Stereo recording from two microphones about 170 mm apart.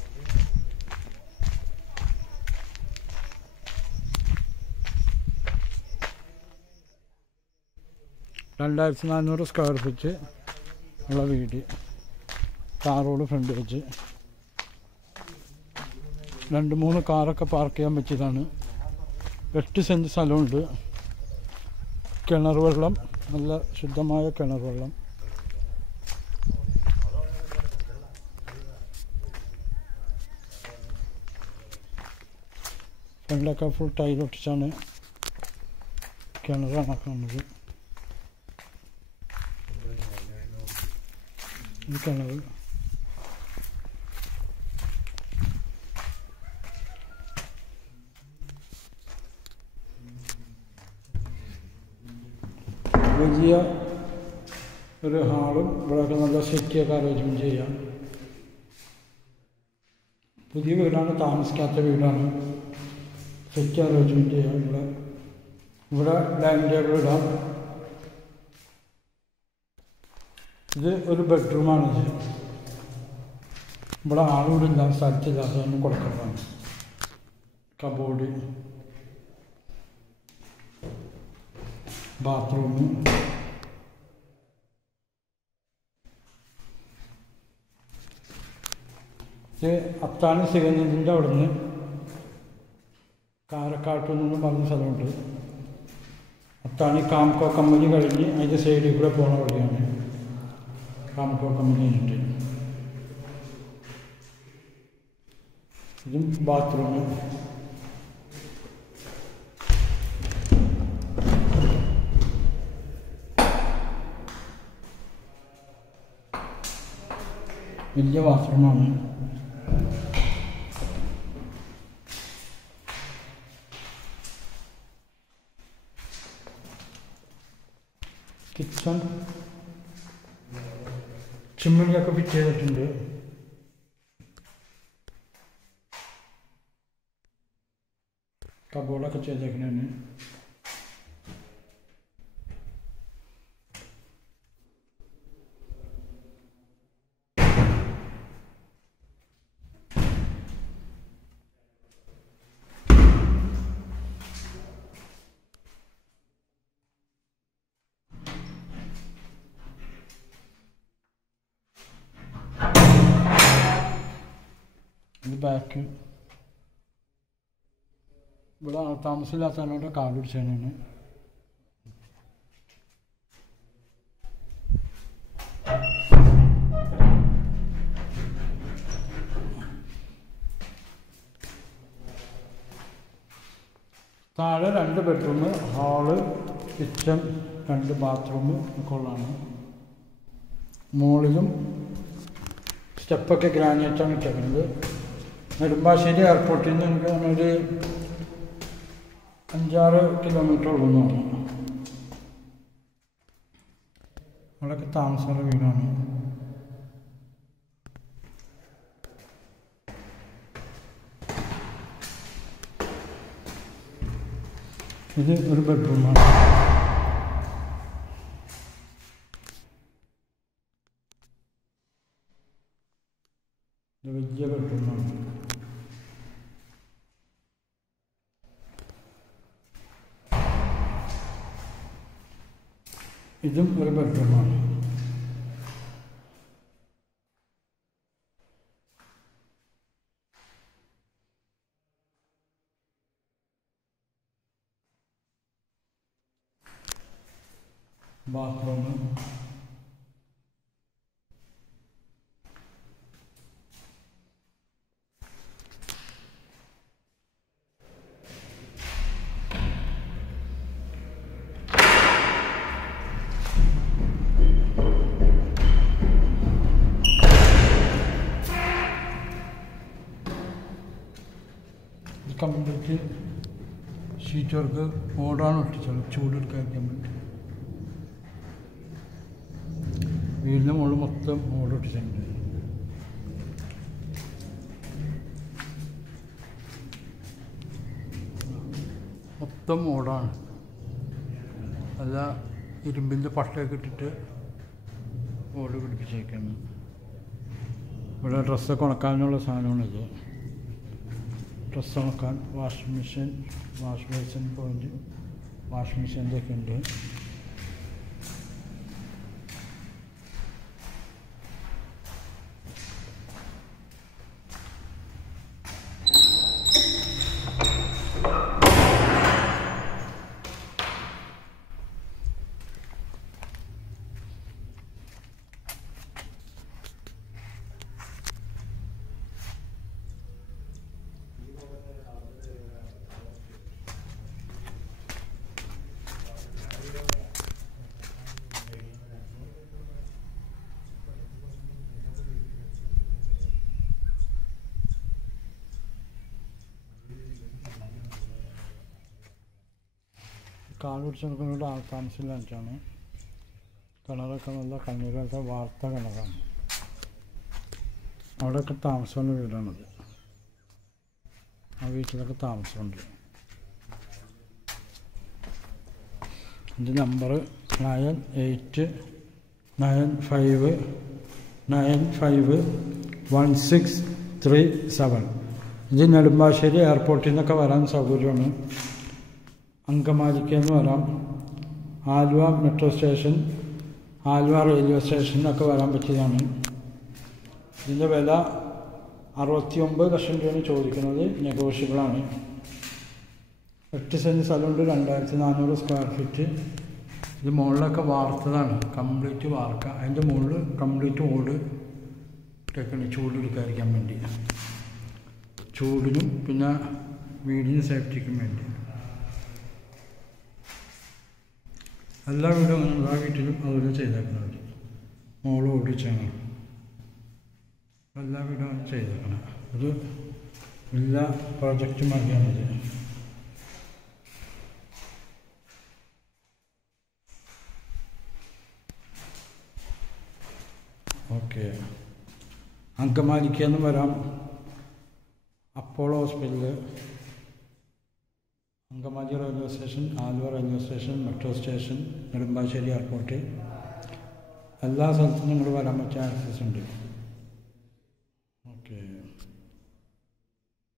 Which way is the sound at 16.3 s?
10° right (ahead or behind).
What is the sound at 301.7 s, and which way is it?
A man's voice, 5° right (ahead or behind).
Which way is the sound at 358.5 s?
5° left (ahead or behind).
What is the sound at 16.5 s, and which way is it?
Speech, centre (ahead or behind).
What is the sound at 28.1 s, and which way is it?
Basketball bounce, centre (ahead or behind).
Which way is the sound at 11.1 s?
5° left (ahead or behind).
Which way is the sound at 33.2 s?
Centre (ahead or behind).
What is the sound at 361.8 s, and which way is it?
Speech, centre (ahead or behind).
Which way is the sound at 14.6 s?
10° left (ahead or behind).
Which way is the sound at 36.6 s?
5° left (ahead or behind).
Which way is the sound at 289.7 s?
5° right (ahead or behind).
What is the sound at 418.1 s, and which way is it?
A man's voice, 15° right (ahead or behind).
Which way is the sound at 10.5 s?
10° left (ahead or behind).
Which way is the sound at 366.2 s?
5° right (ahead or behind).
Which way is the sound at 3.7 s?
Centre (ahead or behind).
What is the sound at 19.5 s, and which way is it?
Speech, 5° right (ahead or behind).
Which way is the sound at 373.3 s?
15° left (ahead or behind).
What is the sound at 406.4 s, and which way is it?
A man's voice, centre (ahead or behind).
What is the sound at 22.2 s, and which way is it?
Speech, 5° right (ahead or behind).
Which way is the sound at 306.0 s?
25° right (ahead or behind).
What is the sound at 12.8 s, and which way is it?
Speech, centre (ahead or behind).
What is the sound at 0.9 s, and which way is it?
Walk, centre (ahead or behind).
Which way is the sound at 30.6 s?
5° left (ahead or behind).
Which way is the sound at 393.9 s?
20° right (ahead or behind).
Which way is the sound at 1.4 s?
Centre (ahead or behind).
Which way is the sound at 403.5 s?
Centre (ahead or behind).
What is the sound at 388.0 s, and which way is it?
A man's voice, centre (ahead or behind).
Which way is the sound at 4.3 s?
Centre (ahead or behind).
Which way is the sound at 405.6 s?
Centre (ahead or behind).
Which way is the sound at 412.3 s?
Centre (ahead or behind).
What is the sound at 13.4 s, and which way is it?
Speech, 15° left (ahead or behind).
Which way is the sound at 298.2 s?
10° right (ahead or behind).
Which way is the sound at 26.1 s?
10° left (ahead or behind).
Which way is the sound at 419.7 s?
Centre (ahead or behind).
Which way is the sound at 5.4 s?
Centre (ahead or behind).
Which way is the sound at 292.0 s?
10° right (ahead or behind).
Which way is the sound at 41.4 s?
10° left (ahead or behind).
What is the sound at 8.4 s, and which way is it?
Speech, 5° left (ahead or behind).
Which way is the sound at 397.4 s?
10° right (ahead or behind).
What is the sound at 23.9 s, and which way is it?
Speech, 10° right (ahead or behind).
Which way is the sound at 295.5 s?
Centre (ahead or behind).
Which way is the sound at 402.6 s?
Centre (ahead or behind).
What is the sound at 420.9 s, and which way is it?
A man's voice, 10° left (ahead or behind).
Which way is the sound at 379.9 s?
5° right (ahead or behind).